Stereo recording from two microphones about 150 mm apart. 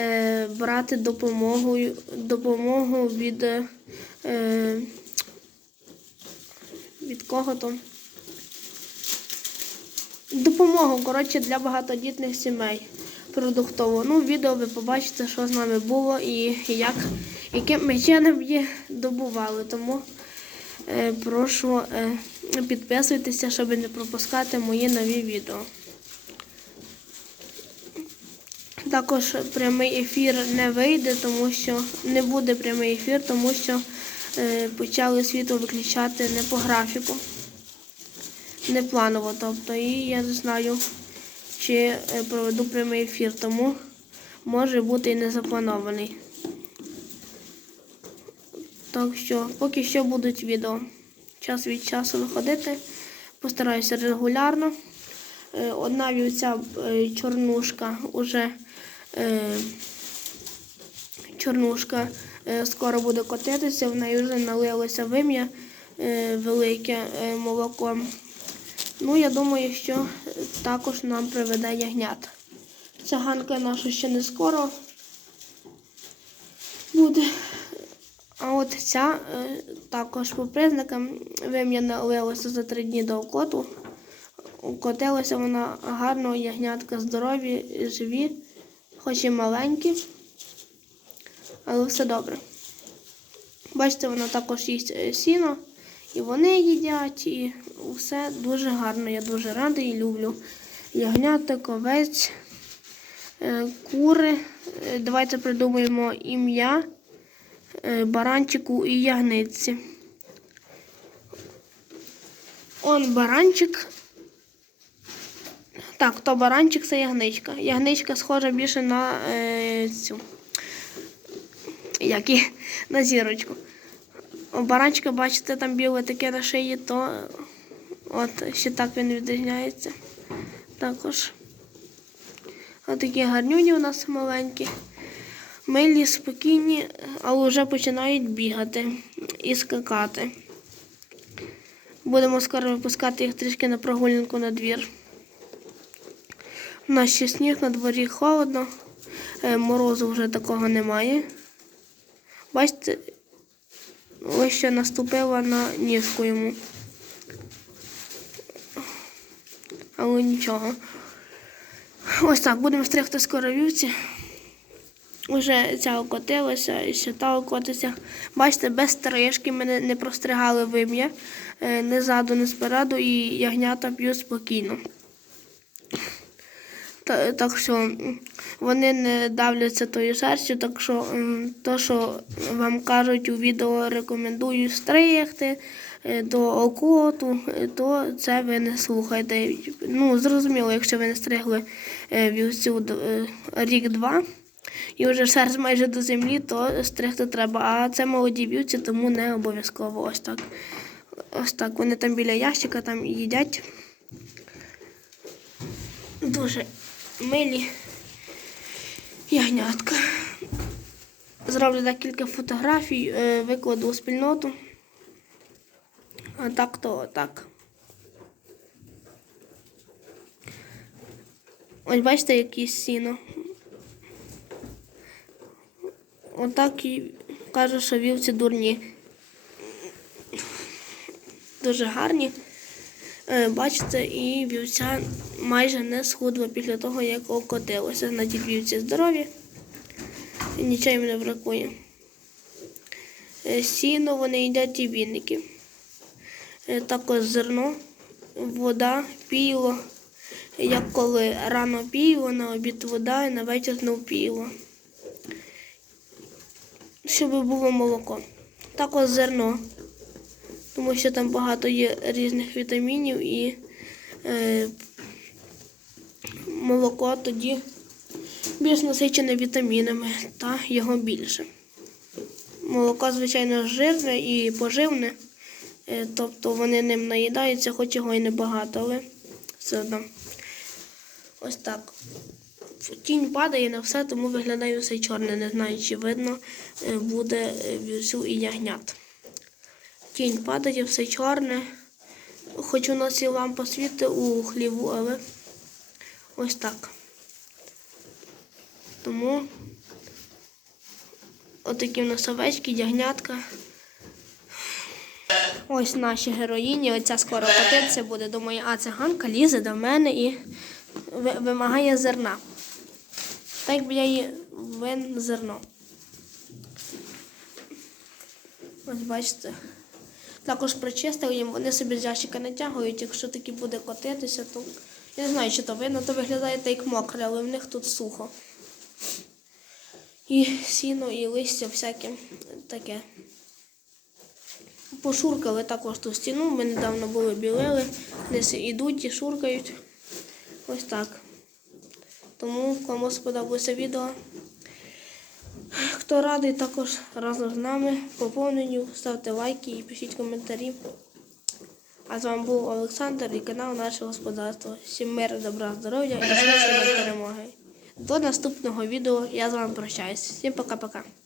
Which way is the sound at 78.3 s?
10° right (ahead or behind).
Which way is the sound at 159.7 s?
15° right (ahead or behind).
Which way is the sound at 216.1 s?
40° left (ahead or behind).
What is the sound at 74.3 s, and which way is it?
Speech, 25° right (ahead or behind).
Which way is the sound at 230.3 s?
Centre (ahead or behind).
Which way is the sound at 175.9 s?
15° right (ahead or behind).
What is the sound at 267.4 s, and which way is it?
A woman's voice, 40° right (ahead or behind).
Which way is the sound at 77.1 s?
30° right (ahead or behind).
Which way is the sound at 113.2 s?
30° right (ahead or behind).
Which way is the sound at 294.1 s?
5° left (ahead or behind).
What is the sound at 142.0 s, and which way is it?
Speech, 30° right (ahead or behind).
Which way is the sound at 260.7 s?
20° right (ahead or behind).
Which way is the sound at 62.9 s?
25° right (ahead or behind).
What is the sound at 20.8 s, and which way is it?
Speech, 5° right (ahead or behind).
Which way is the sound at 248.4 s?
20° right (ahead or behind).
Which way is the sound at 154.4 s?
15° right (ahead or behind).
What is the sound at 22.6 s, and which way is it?
Speech, 5° right (ahead or behind).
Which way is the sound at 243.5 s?
20° right (ahead or behind).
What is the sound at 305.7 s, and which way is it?
A woman's voice, centre (ahead or behind).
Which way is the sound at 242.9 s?
20° right (ahead or behind).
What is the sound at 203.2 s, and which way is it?
Speech, 20° right (ahead or behind).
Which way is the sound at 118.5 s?
15° right (ahead or behind).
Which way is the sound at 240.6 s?
20° right (ahead or behind).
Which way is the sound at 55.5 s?
25° right (ahead or behind).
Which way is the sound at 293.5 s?
15° right (ahead or behind).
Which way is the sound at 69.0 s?
10° right (ahead or behind).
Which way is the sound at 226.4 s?
50° left (ahead or behind).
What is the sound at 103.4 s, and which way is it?
Speech, 20° right (ahead or behind).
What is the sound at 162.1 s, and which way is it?
A woman's voice, 20° right (ahead or behind).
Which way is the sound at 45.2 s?
15° right (ahead or behind).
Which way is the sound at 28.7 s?
10° right (ahead or behind).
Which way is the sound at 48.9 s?
15° right (ahead or behind).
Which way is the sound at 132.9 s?
20° right (ahead or behind).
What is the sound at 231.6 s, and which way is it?
Speech, 10° right (ahead or behind).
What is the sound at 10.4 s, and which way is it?
Speech, 10° right (ahead or behind).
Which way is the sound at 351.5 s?
5° right (ahead or behind).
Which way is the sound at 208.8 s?
Centre (ahead or behind).